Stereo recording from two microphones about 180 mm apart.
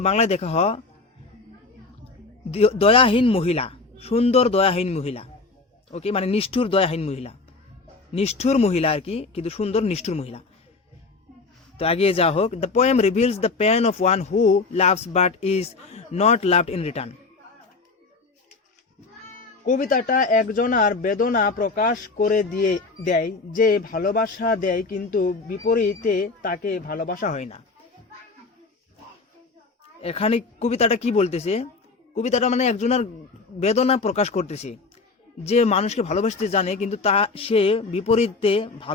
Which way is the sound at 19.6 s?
50° left (ahead or behind).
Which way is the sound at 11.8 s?
30° left (ahead or behind).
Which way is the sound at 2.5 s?
35° left (ahead or behind).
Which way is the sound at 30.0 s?
35° left (ahead or behind).